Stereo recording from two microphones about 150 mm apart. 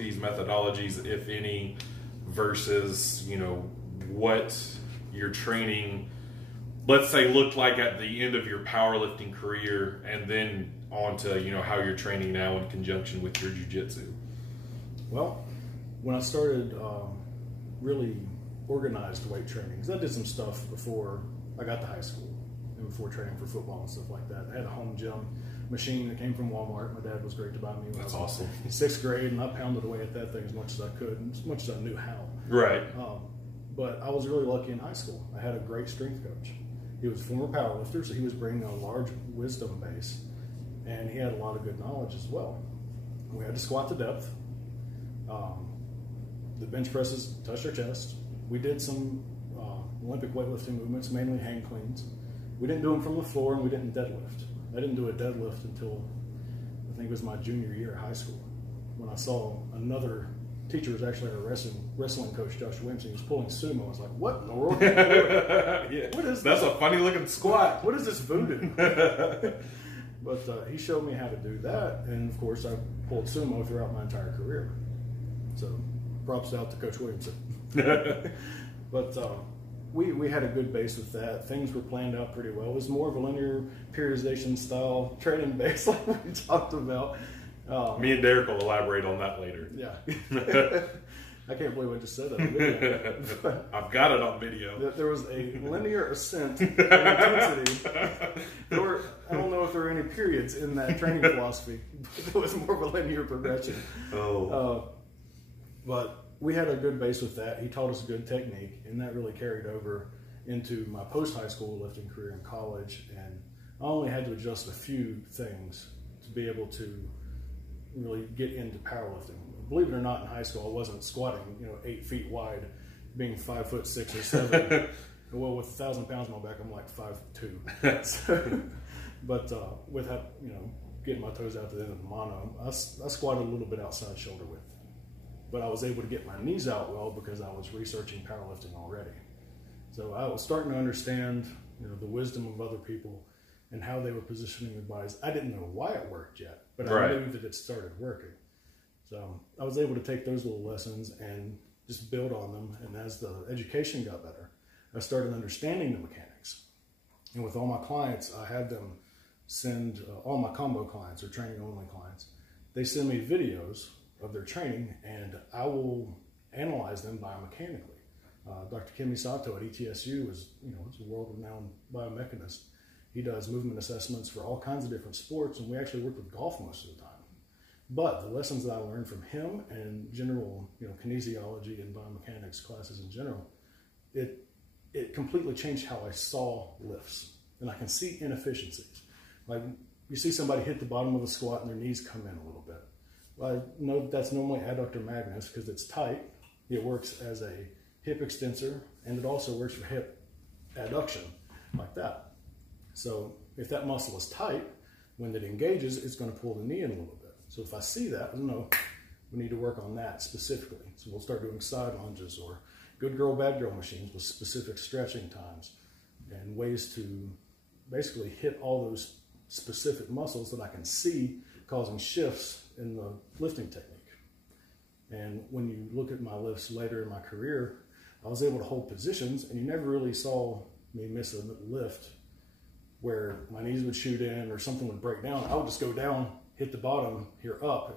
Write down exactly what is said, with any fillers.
these methodologies, if any, versus, you know, what your training, let's say, looked like at the end of your powerlifting career, and then on to, you know, how you're training now in conjunction with your jiu-jitsu? Well, when I started uh, really organized weight training, because I did some stuff before I got to high school and before training for football and stuff like that. I had a home gym machine that came from Walmart. My dad was great to buy me when That's I was awesome. in sixth grade, and I pounded away at that thing as much as I could, and as much as I knew how. Right. Um, but I was really lucky in high school. I had a great strength coach. He was a former powerlifter, so he was bringing a large wisdom base, and he had a lot of good knowledge as well. We had to squat to depth. Um, the bench presses touched our chest. We did some uh, Olympic weightlifting movements, mainly hang cleans. We didn't do them from the floor, and we didn't deadlift. I didn't do a deadlift until I think it was my junior year of high school, when I saw another teacher was actually a wrestling wrestling coach, Josh Williams. He was pulling sumo. I was like, "What in the world? yeah. What is That's this? a funny looking squat. What is this voodoo?" But uh, he showed me how to do that, and of course, I pulled sumo throughout my entire career. So, props out to Coach Williamson. But uh, we we had a good base with that. Things were planned out pretty well. It was more of a linear periodization style training base, like we talked about. Um, Me and Derek will elaborate on that later. Yeah. I can't believe I just said that on video. I've got it on video. There was a linear ascent in intensity. There were, I don't know if there were any periods in that training philosophy, but it was more of a linear progression. Oh. Uh, but we had a good base with that. He taught us a good technique, and that really carried over into my post-high school lifting career in college. And I only had to adjust a few things to be able to really get into powerlifting. Believe it or not, in high school, I wasn't squatting, you know, eight feet wide, being five foot six or seven. Well, with a thousand pounds on my back, I'm like five two. So, but uh, with that, you know, getting my toes out to the end of the mono, I, I squatted a little bit outside shoulder width. But I was able to get my knees out well because I was researching powerlifting already. So I was starting to understand, you know, the wisdom of other people and how they were positioning their bodies. I didn't know why it worked yet, but I right. knew that it started working. So I was able to take those little lessons and just build on them. And as the education got better, I started understanding the mechanics. And with all my clients, I had them send, uh, all my combo clients or training only clients, they send me videos of their training, and I will analyze them biomechanically. Uh, Doctor Kimmy Sato at E T S U is, you know, it's a world-renowned biomechanist. He does movement assessments for all kinds of different sports, and we actually work with golf most of the time. But the lessons that I learned from him and general, you know, kinesiology and biomechanics classes in general, it it completely changed how I saw lifts, and I can see inefficiencies. Like you see somebody hit the bottom of the squat and their knees come in a little bit. I know that's normally adductor magnus because it's tight. It works as a hip extensor, and it also works for hip adduction, like that. So if that muscle is tight, when it engages, it's going to pull the knee in a little bit. So if I see that, I know we need to work on that specifically. So we'll start doing side lunges or good girl, bad girl machines with specific stretching times and ways to basically hit all those specific muscles that I can see causing shifts in the lifting technique. And when you look at my lifts later in my career, I was able to hold positions, and you never really saw me miss a lift where my knees would shoot in or something would break down. I would just go down, hit the bottom, here up,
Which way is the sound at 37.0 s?
20° right (ahead or behind).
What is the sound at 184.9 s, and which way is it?
A man's voice, 20° right (ahead or behind).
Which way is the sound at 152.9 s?
20° right (ahead or behind).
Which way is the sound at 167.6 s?
20° right (ahead or behind).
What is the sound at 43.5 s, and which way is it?
Speech, 20° right (ahead or behind).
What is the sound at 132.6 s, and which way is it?
Speech, 20° right (ahead or behind).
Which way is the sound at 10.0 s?
10° left (ahead or behind).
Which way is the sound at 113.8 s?
20° right (ahead or behind).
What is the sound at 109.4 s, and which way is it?
Speech, 20° right (ahead or behind).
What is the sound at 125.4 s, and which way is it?
Speech, 20° right (ahead or behind).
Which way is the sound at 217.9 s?
20° right (ahead or behind).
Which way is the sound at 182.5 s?
20° right (ahead or behind).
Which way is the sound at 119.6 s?
20° right (ahead or behind).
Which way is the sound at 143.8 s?
20° right (ahead or behind).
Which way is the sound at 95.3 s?
20° right (ahead or behind).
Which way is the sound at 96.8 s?
10° left (ahead or behind).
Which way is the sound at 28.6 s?
20° right (ahead or behind).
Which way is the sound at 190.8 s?
20° right (ahead or behind).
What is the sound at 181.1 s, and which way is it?
A man's voice, 20° right (ahead or behind).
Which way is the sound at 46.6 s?
20° right (ahead or behind).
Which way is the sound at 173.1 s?
20° right (ahead or behind).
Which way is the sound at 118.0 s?
20° right (ahead or behind).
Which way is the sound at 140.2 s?
20° right (ahead or behind).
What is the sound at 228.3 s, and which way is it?
Speech, 20° right (ahead or behind).